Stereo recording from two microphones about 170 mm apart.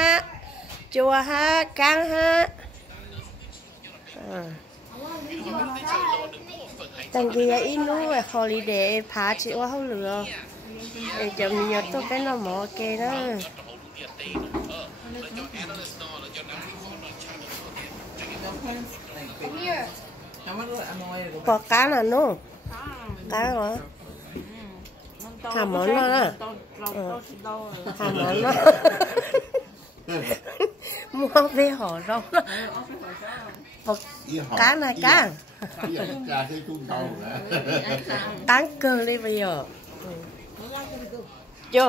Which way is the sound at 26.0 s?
30° left (ahead or behind).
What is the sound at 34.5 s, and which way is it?
A woman's voice, 20° left (ahead or behind).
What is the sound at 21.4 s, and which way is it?
A woman's voice, 15° left (ahead or behind).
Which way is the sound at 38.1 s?
10° left (ahead or behind).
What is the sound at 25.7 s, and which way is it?
A woman's voice, 20° left (ahead or behind).